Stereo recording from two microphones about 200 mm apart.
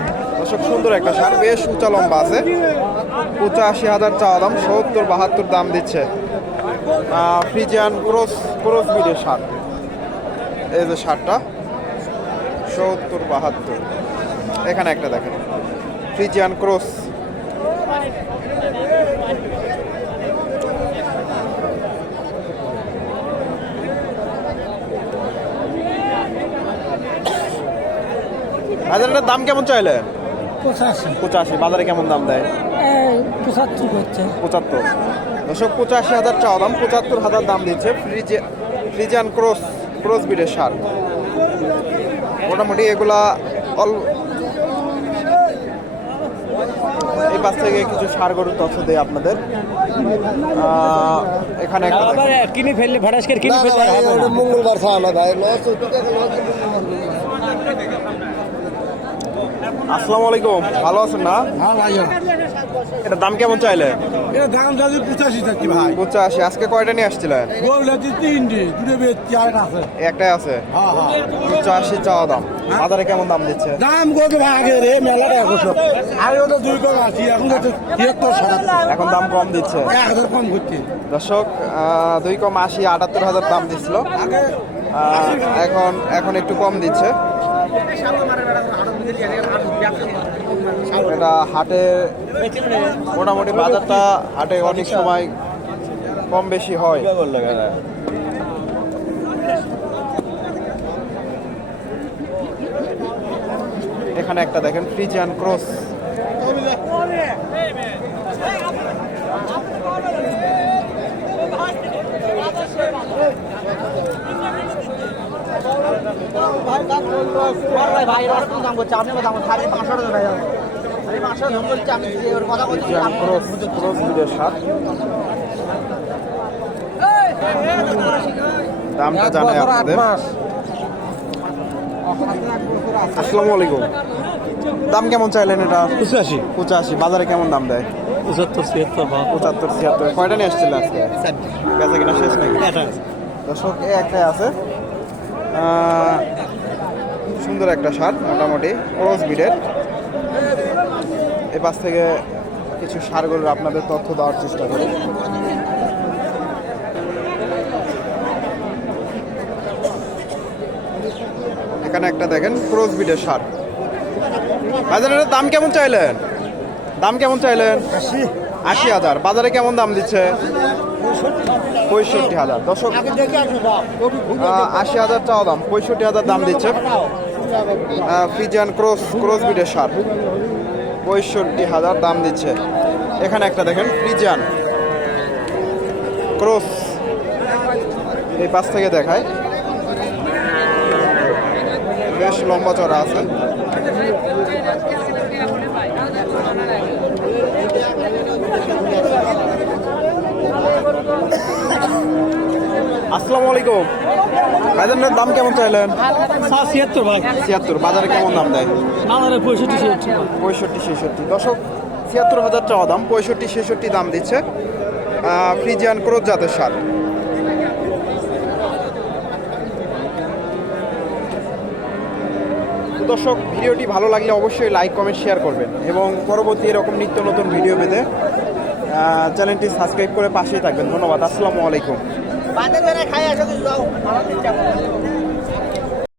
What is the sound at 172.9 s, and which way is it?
Speech, 45° left (ahead or behind).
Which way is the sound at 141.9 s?
40° right (ahead or behind).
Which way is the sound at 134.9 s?
15° left (ahead or behind).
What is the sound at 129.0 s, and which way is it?
Speech, centre (ahead or behind).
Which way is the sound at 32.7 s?
45° left (ahead or behind).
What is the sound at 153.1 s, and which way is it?
Speech, 5° right (ahead or behind).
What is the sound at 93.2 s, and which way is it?
A man's voice, 5° left (ahead or behind).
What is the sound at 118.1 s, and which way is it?
Speech, 25° left (ahead or behind).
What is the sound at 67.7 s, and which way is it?
A man's voice, 60° left (ahead or behind).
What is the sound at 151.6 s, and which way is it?
Speech, 10° left (ahead or behind).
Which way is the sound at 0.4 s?
5° left (ahead or behind).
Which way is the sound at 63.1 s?
5° left (ahead or behind).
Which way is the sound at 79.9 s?
55° left (ahead or behind).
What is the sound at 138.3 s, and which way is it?
Speech, 25° right (ahead or behind).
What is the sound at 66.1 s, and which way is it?
Speech, centre (ahead or behind).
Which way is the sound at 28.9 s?
5° left (ahead or behind).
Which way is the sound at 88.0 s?
60° right (ahead or behind).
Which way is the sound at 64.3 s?
55° left (ahead or behind).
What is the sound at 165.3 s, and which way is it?
A man's voice, centre (ahead or behind).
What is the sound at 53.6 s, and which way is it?
A man's voice, 35° right (ahead or behind).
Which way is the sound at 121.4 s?
20° left (ahead or behind).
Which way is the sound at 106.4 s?
45° right (ahead or behind).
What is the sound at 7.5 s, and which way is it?
Speech, 5° left (ahead or behind).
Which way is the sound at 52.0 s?
40° left (ahead or behind).